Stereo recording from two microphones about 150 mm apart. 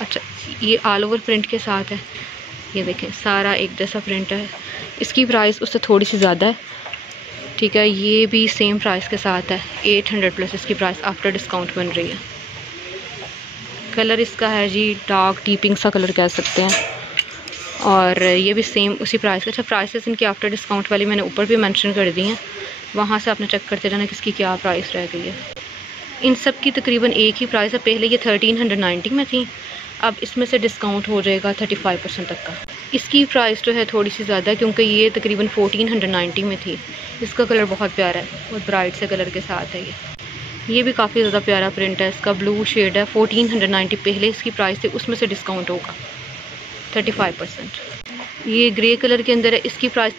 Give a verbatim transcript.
अच्छा, ये all over print के साथ है, ये देखें सारा एक जैसा प्रिंट है। इसकी प्राइस उससे थोड़ी सी ज़्यादा है, ठीक है। ये भी सेम प्राइस के साथ है, एट हंड्रेड प्लस इसकी प्राइस आफ्टर डिस्काउंट बन रही है। कलर इसका है जी डार्क डीपिंग सा कलर कह सकते हैं, और ये भी सेम उसी प्राइस का। अच्छा, प्राइसेस इनकी आफ्टर डिस्काउंट वाली मैंने ऊपर भी मेंशन कर दी हैं, वहाँ से आपने चेक करते रहना किसकी क्या प्राइस रह गई है। इन सब की तकरीबन एक ही प्राइस है। पहले ये थर्टीन हंड्रेड नाइन्टी में थी, अब इसमें से डिस्काउंट हो जाएगा थर्टी फाइव परसेंट तक का। इसकी प्राइस जो है थोड़ी सी ज़्यादा है, क्योंकि ये तकरीबन फोर्टीन हंड्रेड नाइन्टी में थी। इसका कलर बहुत प्यारा है, बहुत ब्राइट से कलर के साथ है ये ये भी काफ़ी ज़्यादा प्यारा प्रिंट है। इसका ब्लू शेड है, फोर्टीन हंड्रेड नाइन्टी पहले इसकी प्राइस थी, उसमें से डिस्काउंट होगा थर्टी फाइव परसेंट। ये ग्रे कलर के अंदर है, इसकी प्राइस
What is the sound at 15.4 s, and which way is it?
Speech, 25° left (ahead or behind).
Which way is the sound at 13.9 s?
Centre (ahead or behind).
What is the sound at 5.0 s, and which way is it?
Speech, 25° left (ahead or behind).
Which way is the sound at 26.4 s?
5° left (ahead or behind).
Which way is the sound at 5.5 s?
45° left (ahead or behind).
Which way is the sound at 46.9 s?
5° right (ahead or behind).